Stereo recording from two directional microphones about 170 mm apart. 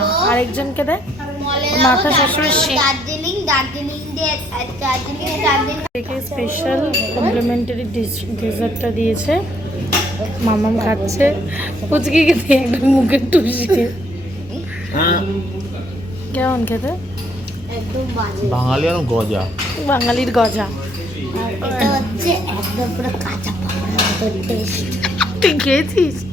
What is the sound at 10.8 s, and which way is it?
A woman's voice, 15° right (ahead or behind).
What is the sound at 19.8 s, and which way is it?
Speech, 10° left (ahead or behind).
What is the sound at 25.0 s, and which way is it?
Speech, 5° left (ahead or behind).